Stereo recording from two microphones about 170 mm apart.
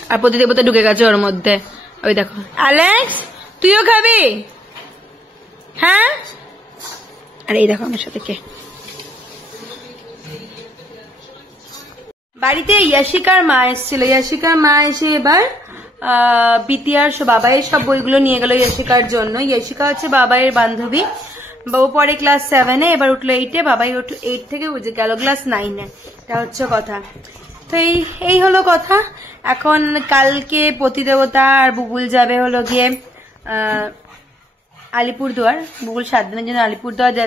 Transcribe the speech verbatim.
আর প্রতিদেবতা ঢুকে গেছে ওর মধ্যে। ওই দেখো অ্যালেক্স তুইও খাবি? হ্যাঁ। আর এই দেখো আমার সাথে কে। বাড়িতে ইয়াশিকার মা এসেছিল। ইয়াশিকার মা এসে এবার আহ বিতিয়ার বাবাইয়ের সব বইগুলো নিয়ে গেল ইয়াশিকার জন্য। ইয়াশিকা হচ্ছে বাবাইয়ের বান্ধবী। ও পরে ক্লাস সেভেনে, এবার উঠলো এইটে, বাবাই উঠলো এইট থেকে গেল ক্লাস নাইনে। এটা হচ্ছে কথা। তো এই এই হলো কথা। এখন কালকে প্রতিদেবতা আর বুবুল যাবে হলো গিয়ে আহ আলিপুরদুয়ার। বুবুল সাত দিনের জন্য আলিপুরদুয়ার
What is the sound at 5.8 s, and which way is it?
A woman's voice, 10° right (ahead or behind).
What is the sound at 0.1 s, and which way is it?
A woman's voice, 10° right (ahead or behind).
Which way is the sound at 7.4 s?
10° right (ahead or behind).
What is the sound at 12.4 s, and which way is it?
A woman's voice, 10° right (ahead or behind).